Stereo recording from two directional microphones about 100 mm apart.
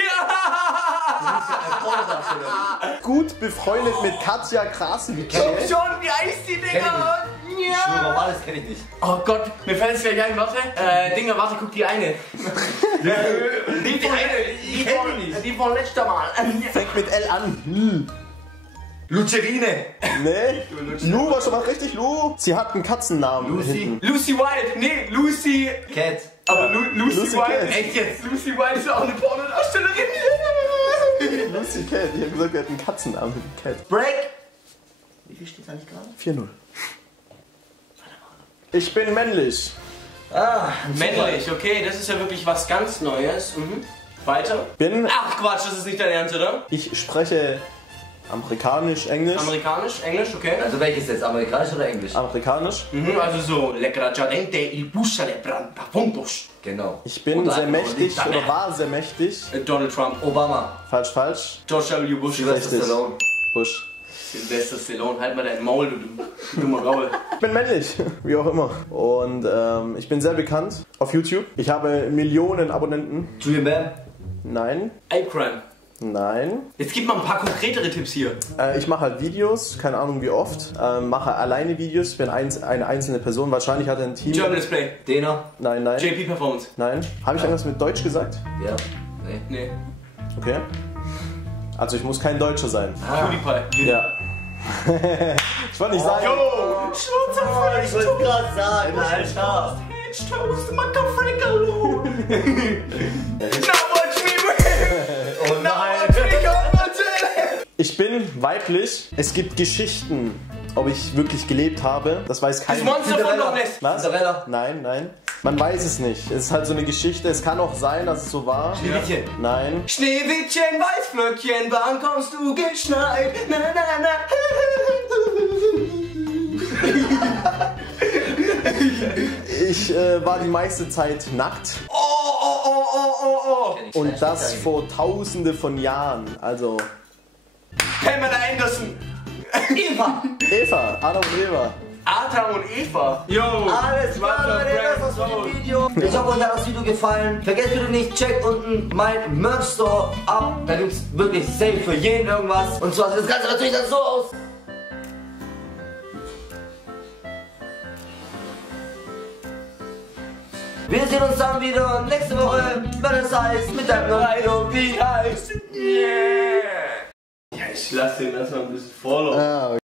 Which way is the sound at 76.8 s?
5° left (ahead or behind).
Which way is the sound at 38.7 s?
35° left (ahead or behind).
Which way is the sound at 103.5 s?
Centre (ahead or behind).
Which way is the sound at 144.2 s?
5° left (ahead or behind).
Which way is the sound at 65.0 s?
5° left (ahead or behind).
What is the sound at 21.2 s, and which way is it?
Speech, 35° left (ahead or behind).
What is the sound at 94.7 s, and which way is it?
Speech, 35° left (ahead or behind).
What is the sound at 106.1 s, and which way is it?
Music, centre (ahead or behind).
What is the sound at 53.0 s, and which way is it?
A man's voice, 5° left (ahead or behind).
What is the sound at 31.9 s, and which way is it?
Speech, 35° left (ahead or behind).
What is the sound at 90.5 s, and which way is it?
Speech, 35° left (ahead or behind).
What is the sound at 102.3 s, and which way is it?
Speech, 5° left (ahead or behind).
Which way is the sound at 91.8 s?
35° left (ahead or behind).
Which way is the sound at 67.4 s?
30° left (ahead or behind).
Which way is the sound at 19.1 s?
5° right (ahead or behind).